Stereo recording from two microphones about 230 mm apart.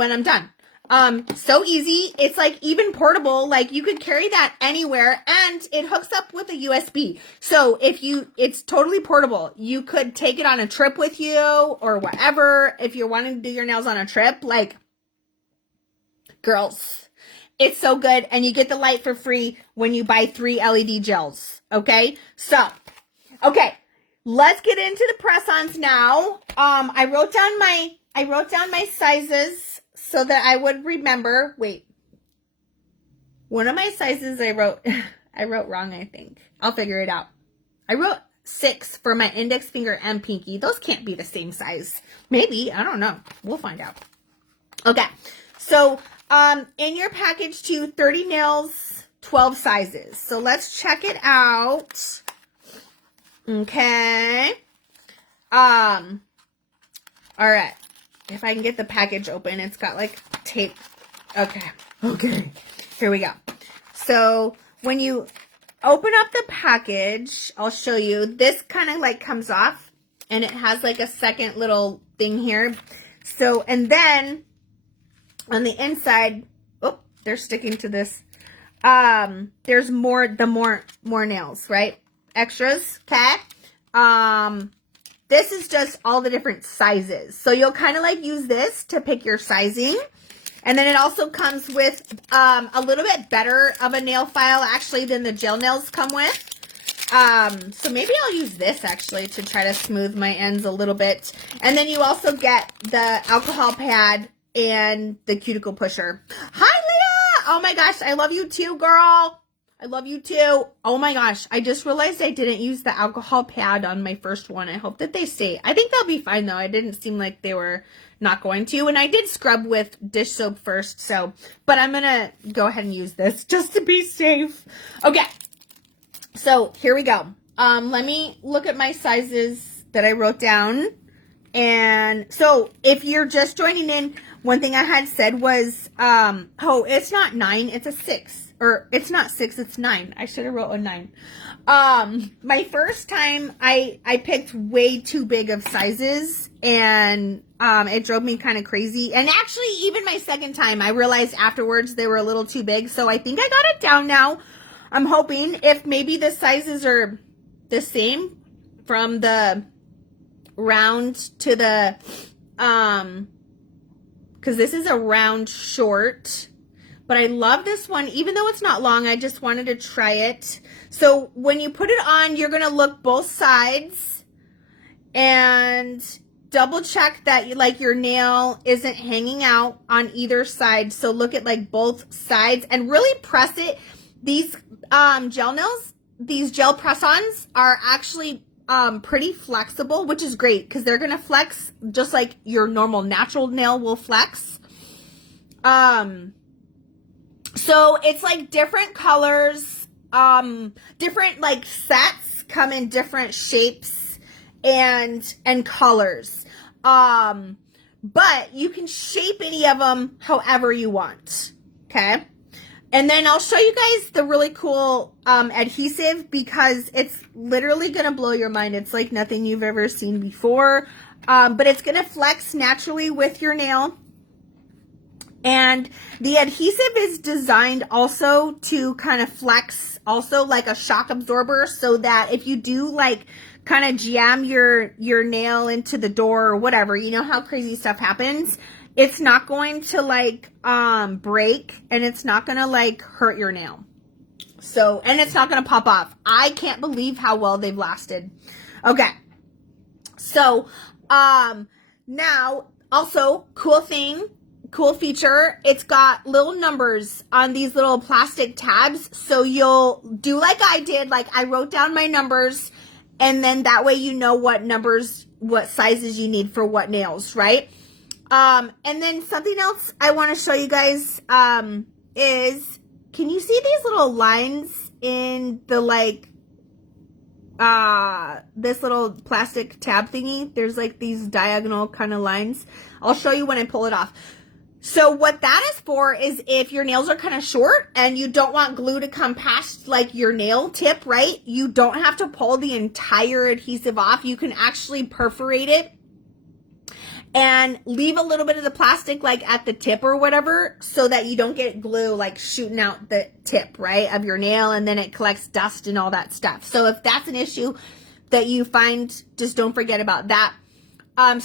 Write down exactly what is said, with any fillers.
when I'm done. Um, so easy. It's like even portable, like you could carry that anywhere, and it hooks up with a U S B. So if you, it's totally portable. You could take it on a trip with you or whatever. If you're wanting to do your nails on a trip, like girls, it's so good. And you get the light for free when you buy three L E D gels. Okay. So, okay, let's get into the press-ons now. Um, I wrote down my, I wrote down my sizes so that I would remember. Wait, one of my sizes I wrote, I wrote wrong, I think. I'll figure it out. I wrote six for my index finger and pinky. Those can't be the same size. Maybe, I don't know. We'll find out. Okay, so um, in your package too, thirty nails, twelve sizes. So let's check it out. Okay. Um. All right. If I can get the package open, it's got like tape. Okay. Okay. Here we go. So when you open up the package, I'll show you. This kind of like comes off, and it has like a second little thing here. So, and then on the inside, oh, they're sticking to this. Um, there's more, the more, more nails, right? Extras. Okay. Um, This is just all the different sizes. So you'll kind of like use this to pick your sizing. And then it also comes with um, a little bit better of a nail file actually than the gel nails come with. Um, so maybe I'll use this actually to try to smooth my ends a little bit. And then you also get the alcohol pad and the cuticle pusher. Hi, Leah! Oh my gosh, I love you too, girl. I love you too. Oh my gosh, I just realized I didn't use the alcohol pad on my first one. I hope that they stay. I think they'll be fine though. It didn't seem like they were not going to. And I did scrub with dish soap first, so, but I'm going to go ahead and use this just to be safe. Okay, so here we go. Um, let me look at my sizes that I wrote down. And so if you're just joining in, one thing I had said was, um, oh, it's not nine, it's a six. Or it's not six, it's nine. I should have wrote a nine. Um, my first time, I, I picked way too big of sizes, and um, it drove me kind of crazy. And actually, even my second time, I realized afterwards they were a little too big. So I think I got it down now. I'm hoping if maybe the sizes are the same from the round to the, um, because this is a round short. But I love this one, even though it's not long, I just wanted to try it. So when you put it on, you're going to look both sides. And double check that like your nail isn't hanging out on either side. So look at like both sides and really press it. These um, gel nails, these gel press-ons are actually um, pretty flexible, which is great because they're going to flex just like your normal natural nail will flex. Um, so it's like different colors, um, different like sets come in different shapes and, and colors. Um, but you can shape any of them however you want. Okay. And then I'll show you guys the really cool um, adhesive because it's literally going to blow your mind. It's like nothing you've ever seen before. Um, but it's going to flex naturally with your nail. And the adhesive is designed also to kind of flex also like a shock absorber so that if you do like kind of jam your, your nail into the door or whatever, you know how crazy stuff happens. It's not going to like um, break and it's not going to like hurt your nail. So, and it's not going to pop off. I can't believe how well they've lasted. Okay. So, um, now also cool thing, cool feature. It's got little numbers on these little plastic tabs. So you'll do like I did, like I wrote down my numbers and then that way you know what numbers, what sizes you need for what nails, right? Um, and then something else I want to show you guys, um, is, can you see these little lines in the, like, uh, this little plastic tab thingy? There's, like, these diagonal kind of lines. I'll show you when I pull it off. So what that is for is if your nails are kind of short and you don't want glue to come past, like, your nail tip, right? You don't have to pull the entire adhesive off. You can actually perforate it and leave a little bit of the plastic like at the tip or whatever so that you don't get glue like shooting out the tip, right, of your nail and then it collects dust and all that stuff. So if that's an issue that you find, just don't forget about that. Um,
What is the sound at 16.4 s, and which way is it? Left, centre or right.
A woman's voice, centre.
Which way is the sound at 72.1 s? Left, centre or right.
Centre.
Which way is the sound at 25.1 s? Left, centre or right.
Left.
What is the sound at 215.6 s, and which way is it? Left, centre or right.
Speech, centre.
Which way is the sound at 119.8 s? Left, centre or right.
Centre.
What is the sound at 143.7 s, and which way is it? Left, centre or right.
A woman's voice, centre.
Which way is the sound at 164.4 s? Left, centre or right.
Centre.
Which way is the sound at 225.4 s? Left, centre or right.
Centre.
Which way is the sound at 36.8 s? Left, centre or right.
Centre.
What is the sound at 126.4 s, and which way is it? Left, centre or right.
A woman's voice, centre.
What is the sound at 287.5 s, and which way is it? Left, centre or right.
A woman's voice, centre.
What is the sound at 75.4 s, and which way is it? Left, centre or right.
A woman's voice, centre.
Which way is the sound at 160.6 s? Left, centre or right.
Centre.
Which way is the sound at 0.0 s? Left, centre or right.
Centre.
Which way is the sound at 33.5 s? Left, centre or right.
Centre.